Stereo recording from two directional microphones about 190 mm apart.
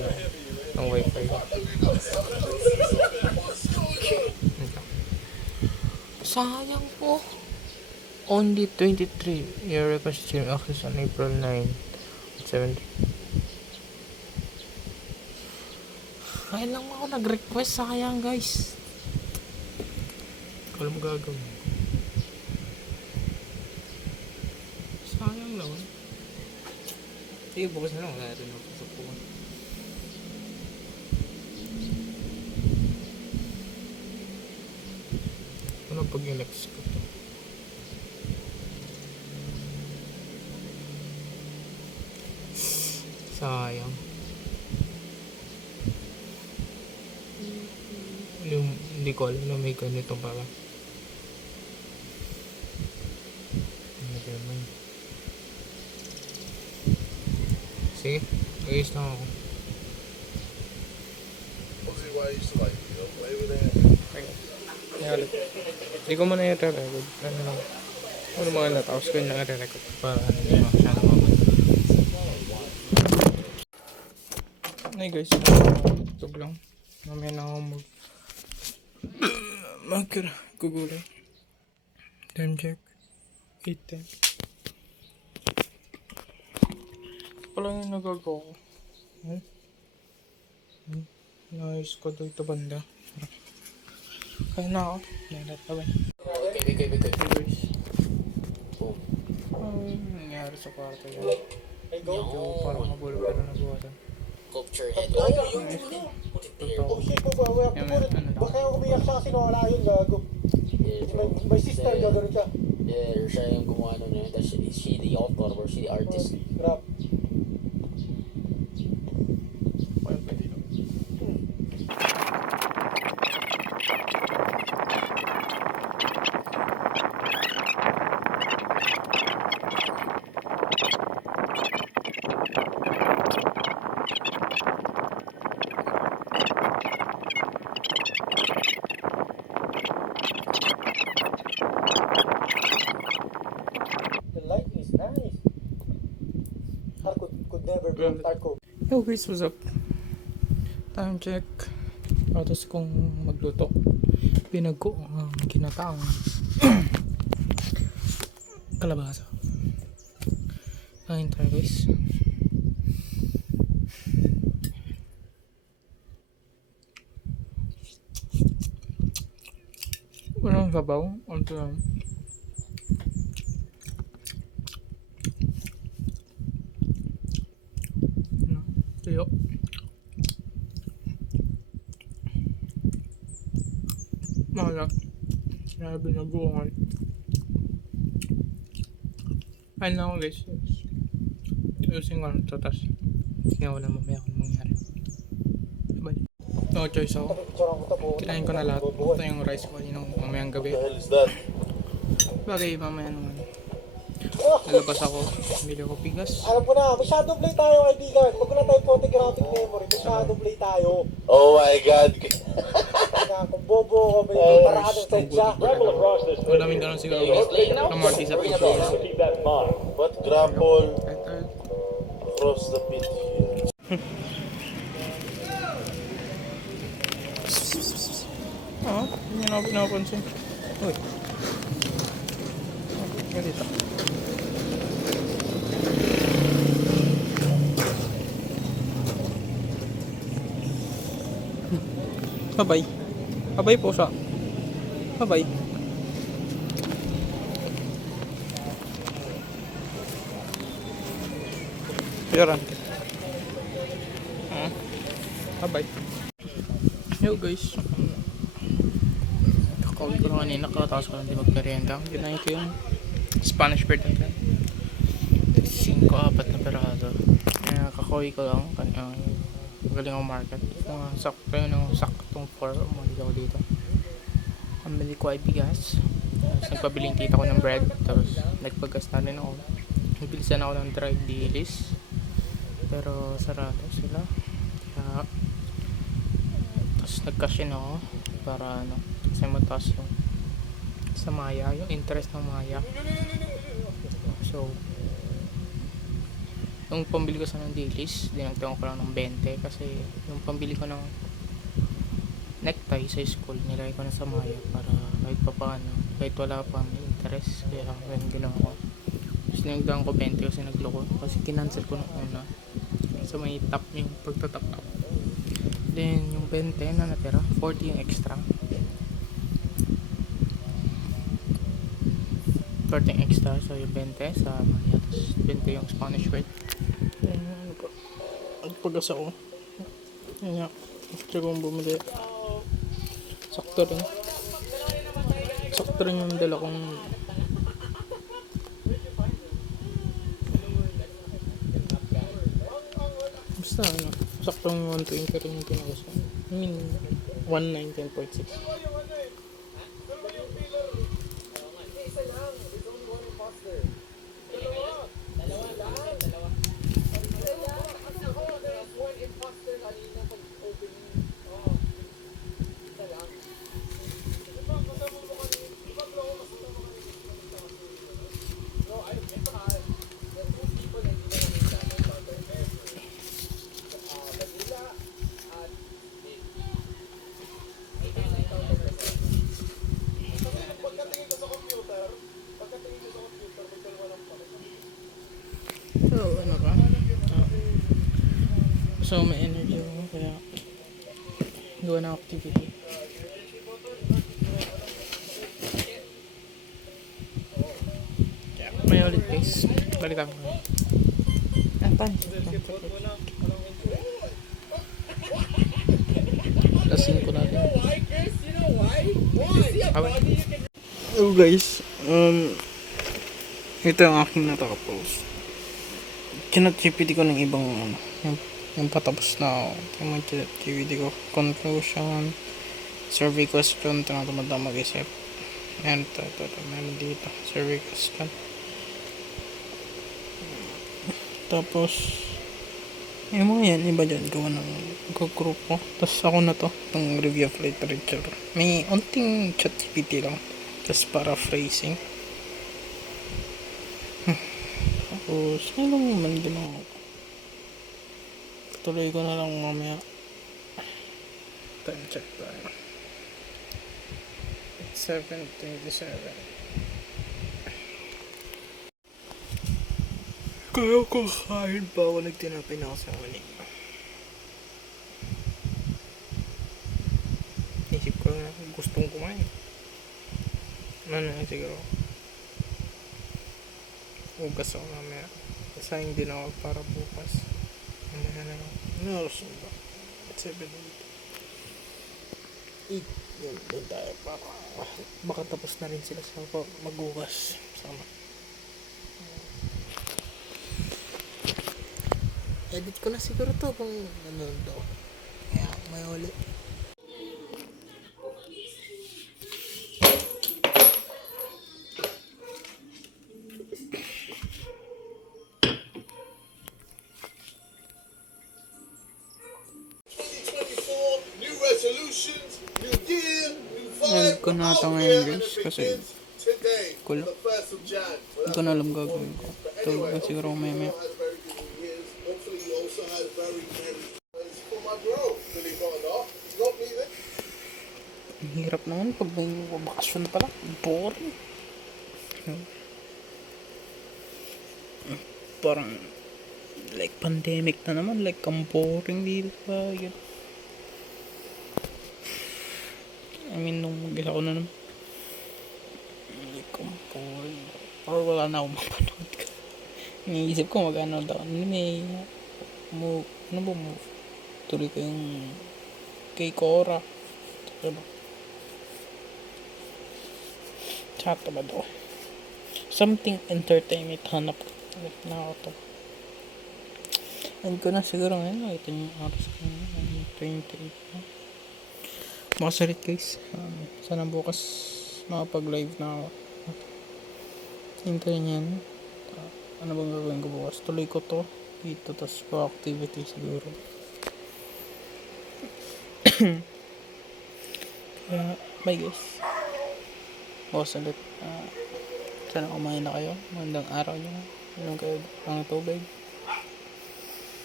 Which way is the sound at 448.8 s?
25° right (ahead or behind).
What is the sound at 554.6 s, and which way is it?
Speech, 5° right (ahead or behind).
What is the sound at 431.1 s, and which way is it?
Speech, 30° right (ahead or behind).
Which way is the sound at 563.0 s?
10° right (ahead or behind).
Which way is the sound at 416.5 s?
10° right (ahead or behind).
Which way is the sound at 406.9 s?
5° right (ahead or behind).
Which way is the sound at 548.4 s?
35° left (ahead or behind).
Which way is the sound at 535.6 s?
20° right (ahead or behind).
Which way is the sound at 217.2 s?
25° left (ahead or behind).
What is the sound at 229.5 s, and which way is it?
A man's voice, 5° left (ahead or behind).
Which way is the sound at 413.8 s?
5° right (ahead or behind).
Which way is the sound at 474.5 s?
15° right (ahead or behind).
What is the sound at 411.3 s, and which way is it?
Speech, 15° right (ahead or behind).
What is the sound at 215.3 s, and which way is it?
Speech, 25° left (ahead or behind).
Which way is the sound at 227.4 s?
Centre (ahead or behind).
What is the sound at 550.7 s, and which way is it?
Speech, 30° left (ahead or behind).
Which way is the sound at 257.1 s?
Centre (ahead or behind).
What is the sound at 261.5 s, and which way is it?
Speech, centre (ahead or behind).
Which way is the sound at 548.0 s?
10° left (ahead or behind).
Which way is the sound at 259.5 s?
Centre (ahead or behind).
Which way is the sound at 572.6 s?
Centre (ahead or behind).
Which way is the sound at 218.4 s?
25° left (ahead or behind).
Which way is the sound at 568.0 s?
10° right (ahead or behind).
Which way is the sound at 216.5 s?
5° right (ahead or behind).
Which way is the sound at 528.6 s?
15° right (ahead or behind).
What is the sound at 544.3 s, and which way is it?
Speech, 5° left (ahead or behind).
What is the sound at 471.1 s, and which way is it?
Speech, 10° right (ahead or behind).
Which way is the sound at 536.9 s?
15° right (ahead or behind).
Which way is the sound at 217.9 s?
5° right (ahead or behind).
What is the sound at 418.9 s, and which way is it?
Speech, 15° right (ahead or behind).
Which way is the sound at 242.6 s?
5° left (ahead or behind).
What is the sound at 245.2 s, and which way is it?
Speech, 10° left (ahead or behind).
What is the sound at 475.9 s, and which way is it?
Speech, 15° right (ahead or behind).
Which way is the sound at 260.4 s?
Centre (ahead or behind).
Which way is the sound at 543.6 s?
5° right (ahead or behind).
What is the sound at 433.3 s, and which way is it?
Speech, 10° right (ahead or behind).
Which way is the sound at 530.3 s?
15° right (ahead or behind).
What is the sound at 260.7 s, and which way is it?
Speech, 10° right (ahead or behind).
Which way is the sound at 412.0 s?
5° right (ahead or behind).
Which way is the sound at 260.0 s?
20° left (ahead or behind).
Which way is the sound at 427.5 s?
15° right (ahead or behind).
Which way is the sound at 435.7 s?
20° right (ahead or behind).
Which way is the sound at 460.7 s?
10° right (ahead or behind).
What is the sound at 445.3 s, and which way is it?
Speech, 20° right (ahead or behind).